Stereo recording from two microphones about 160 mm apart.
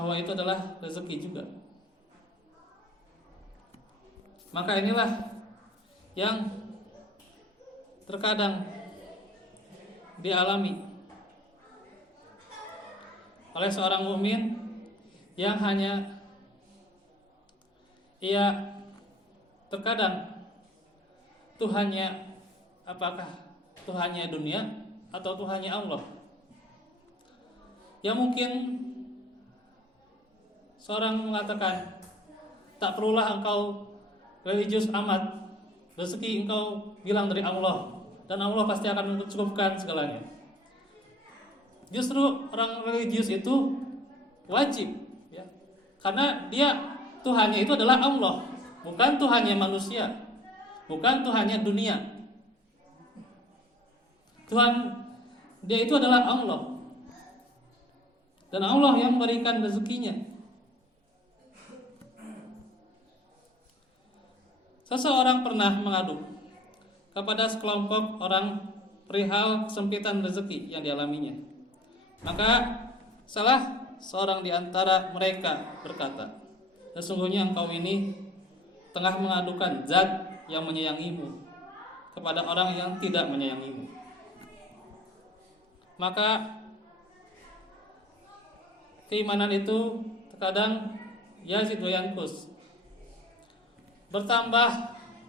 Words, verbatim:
bahwa itu adalah rezeki juga. Maka inilah yang terkadang dialami oleh seorang mukmin yang hanya ia terkadang Tuhannya apakah Tuhannya dunia atau Tuhannya Allah. Ya mungkin seorang mengatakan, tak perlulah engkau religius amat, rezeki engkau bilang dari Allah dan Allah pasti akan mencukupkan segalanya. Justru orang religius itu wajib, ya, karena dia Tuhannya itu adalah Allah, bukan Tuhannya manusia, bukan Tuhannya dunia. Tuhan dia itu adalah Allah, dan Allah yang memberikan rezekinya. Seseorang pernah mengadu kepada sekelompok orang perihal kesempitan rezeki yang dialaminya. Maka salah seorang di antara mereka berkata, sesungguhnya engkau ini tengah mengadukan zat yang menyayangimu kepada orang yang tidak menyayangimu. Maka keimanan itu terkadang yazid wa yanqus, bertambah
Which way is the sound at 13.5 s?
30° left (ahead or behind).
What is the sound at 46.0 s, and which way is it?
A man's voice, 30° left (ahead or behind).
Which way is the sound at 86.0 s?
30° left (ahead or behind).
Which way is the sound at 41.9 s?
30° left (ahead or behind).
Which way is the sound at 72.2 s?
30° left (ahead or behind).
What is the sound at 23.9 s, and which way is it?
A man's voice, 30° left (ahead or behind).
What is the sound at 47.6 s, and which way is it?
A man's voice, 30° left (ahead or behind).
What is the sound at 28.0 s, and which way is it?
A man's voice, 30° left (ahead or behind).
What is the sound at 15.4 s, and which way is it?
A man's voice, 30° left (ahead or behind).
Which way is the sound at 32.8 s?
30° left (ahead or behind).